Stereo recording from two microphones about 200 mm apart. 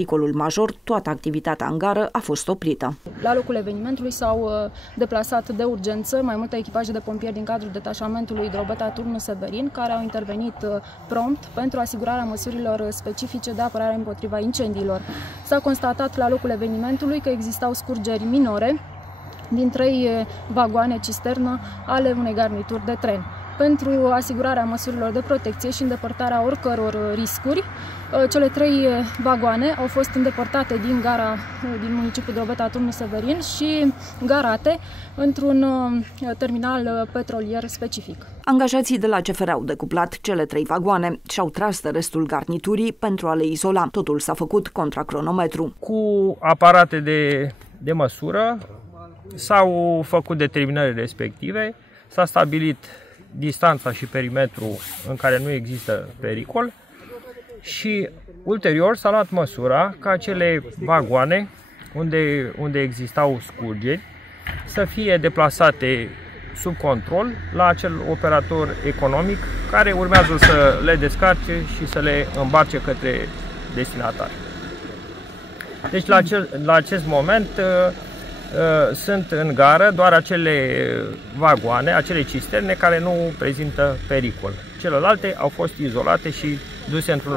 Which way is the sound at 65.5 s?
5° right (ahead or behind).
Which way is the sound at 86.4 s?
65° right (ahead or behind).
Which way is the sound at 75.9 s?
10° right (ahead or behind).